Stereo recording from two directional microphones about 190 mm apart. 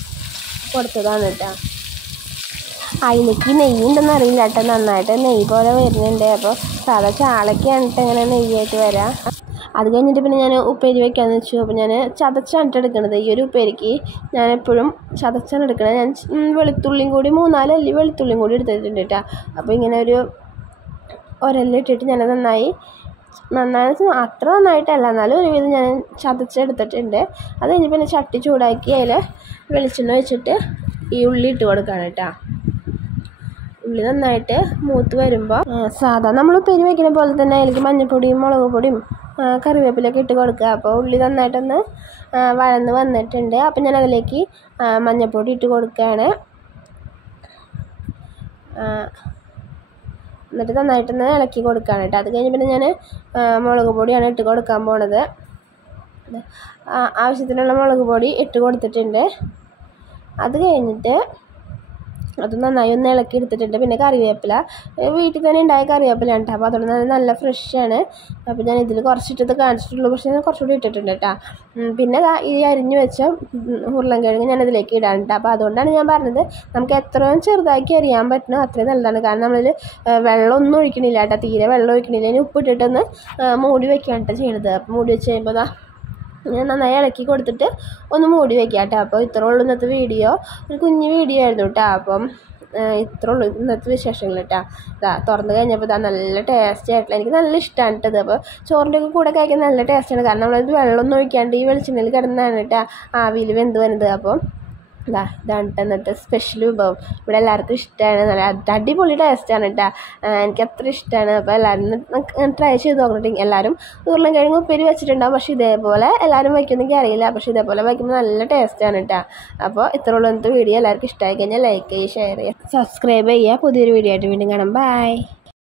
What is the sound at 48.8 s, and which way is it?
A woman's voice, 20° right (ahead or behind).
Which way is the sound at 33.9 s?
15° right (ahead or behind).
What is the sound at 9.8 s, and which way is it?
A woman's voice, 20° right (ahead or behind).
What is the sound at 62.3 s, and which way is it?
A woman's voice, 20° right (ahead or behind).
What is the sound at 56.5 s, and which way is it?
A woman's voice, 20° right (ahead or behind).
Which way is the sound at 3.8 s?
5° right (ahead or behind).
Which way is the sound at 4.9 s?
15° right (ahead or behind).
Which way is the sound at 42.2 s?
15° right (ahead or behind).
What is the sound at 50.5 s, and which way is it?
A woman's voice, 20° right (ahead or behind).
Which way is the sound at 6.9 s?
20° right (ahead or behind).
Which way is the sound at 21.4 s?
20° right (ahead or behind).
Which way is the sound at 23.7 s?
15° right (ahead or behind).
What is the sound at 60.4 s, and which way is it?
A woman's voice, 20° right (ahead or behind).